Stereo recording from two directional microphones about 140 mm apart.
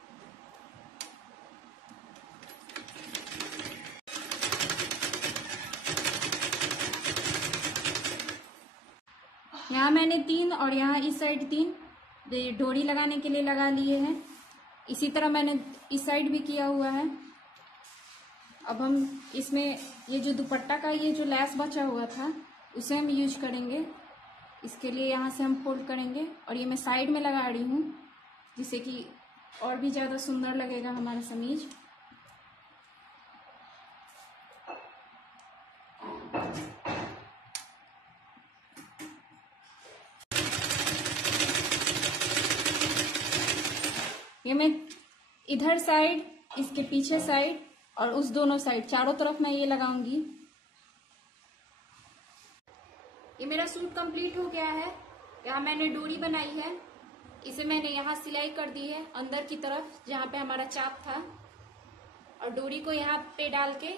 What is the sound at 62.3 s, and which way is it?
A woman's voice, 30° right (ahead or behind).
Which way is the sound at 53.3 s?
20° right (ahead or behind).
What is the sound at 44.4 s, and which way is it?
A woman's voice, 35° left (ahead or behind).